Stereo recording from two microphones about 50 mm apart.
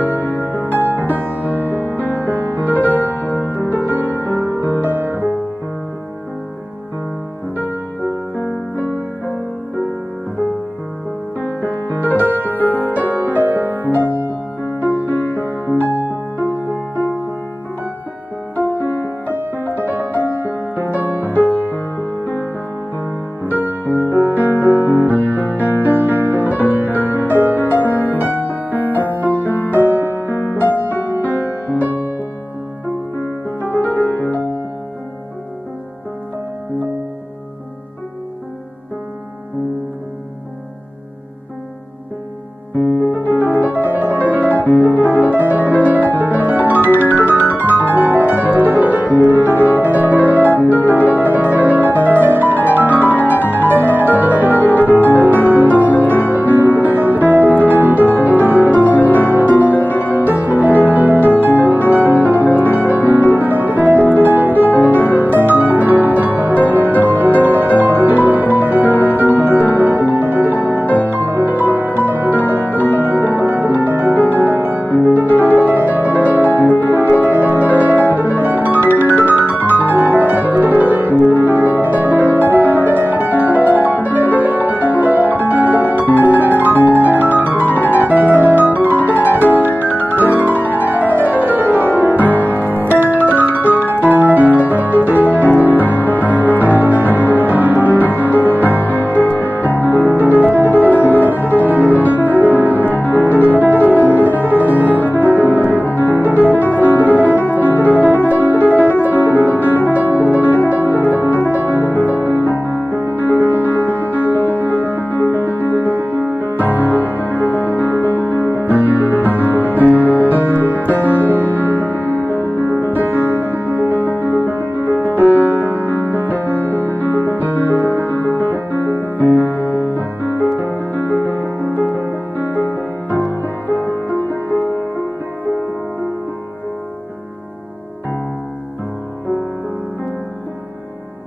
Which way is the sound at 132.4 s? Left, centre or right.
Left.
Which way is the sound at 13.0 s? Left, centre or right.
Right.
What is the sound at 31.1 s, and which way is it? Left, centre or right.
Music, right.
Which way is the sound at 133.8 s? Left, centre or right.
Left.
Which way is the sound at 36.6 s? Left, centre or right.
Right.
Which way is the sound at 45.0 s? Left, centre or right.
Right.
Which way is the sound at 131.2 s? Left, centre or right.
Right.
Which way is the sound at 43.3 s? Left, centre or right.
Right.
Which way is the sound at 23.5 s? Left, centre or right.
Right.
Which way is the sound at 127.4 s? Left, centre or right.
Right.